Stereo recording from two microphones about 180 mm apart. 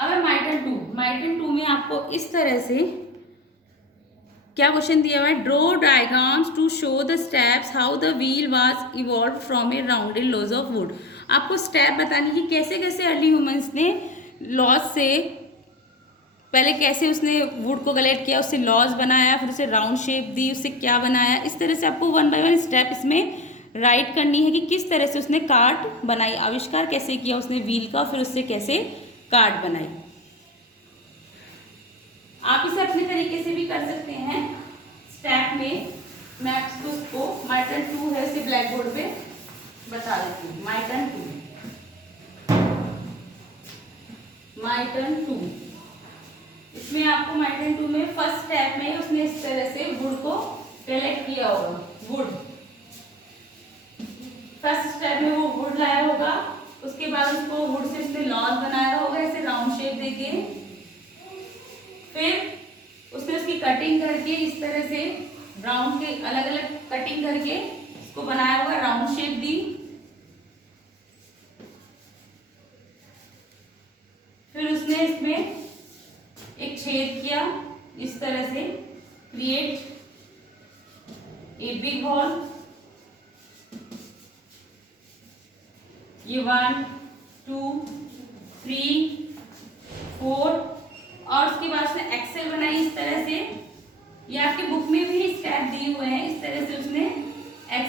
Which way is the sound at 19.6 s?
40° left (ahead or behind).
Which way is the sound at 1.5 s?
35° left (ahead or behind).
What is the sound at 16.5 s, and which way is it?
A woman's voice, 50° left (ahead or behind).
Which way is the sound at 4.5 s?
65° left (ahead or behind).